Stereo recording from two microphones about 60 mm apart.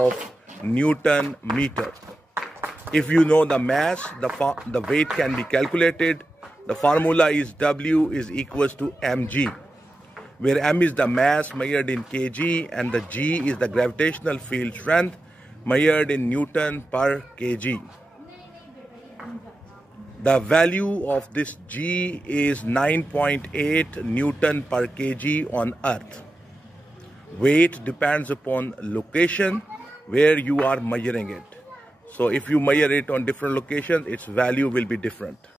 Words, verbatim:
of Newton meter. If you know the mass, the, the weight can be calculated. The formula is W is equals to mg, where m is the mass measured in kg and the g is the gravitational field strength measured in Newton per kg. The value of this g is nine point eight Newton per kg on Earth. Weight depends upon location where you are measuring it. So if you measure it on different locations, its value will be different.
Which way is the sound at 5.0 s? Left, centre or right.
Centre.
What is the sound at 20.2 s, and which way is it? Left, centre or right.
Speech, centre.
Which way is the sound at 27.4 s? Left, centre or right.
Left.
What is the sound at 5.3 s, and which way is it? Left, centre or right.
Speech, centre.